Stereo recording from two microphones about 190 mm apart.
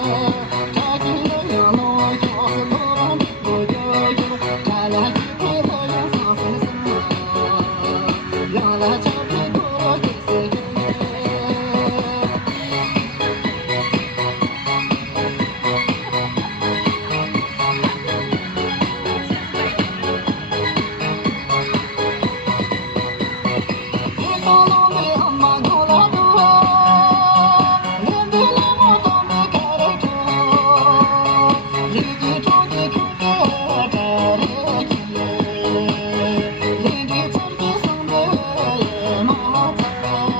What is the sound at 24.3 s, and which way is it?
Music, 50° right (ahead or behind).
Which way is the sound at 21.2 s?
50° right (ahead or behind).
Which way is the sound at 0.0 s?
50° right (ahead or behind).